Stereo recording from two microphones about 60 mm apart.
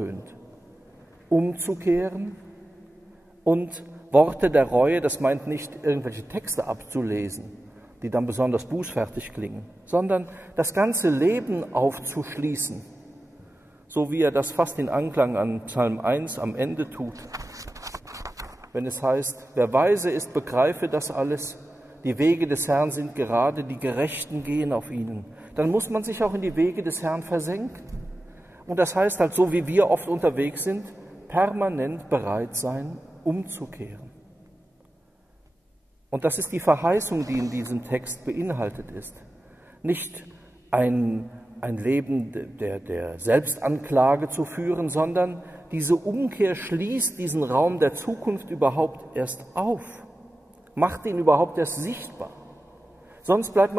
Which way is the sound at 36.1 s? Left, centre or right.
Right.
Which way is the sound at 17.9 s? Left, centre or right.
Right.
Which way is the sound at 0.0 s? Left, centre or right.
Right.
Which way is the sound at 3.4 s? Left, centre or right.
Right.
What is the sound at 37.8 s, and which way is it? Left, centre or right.
A man's voice, right.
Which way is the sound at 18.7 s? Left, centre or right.
Right.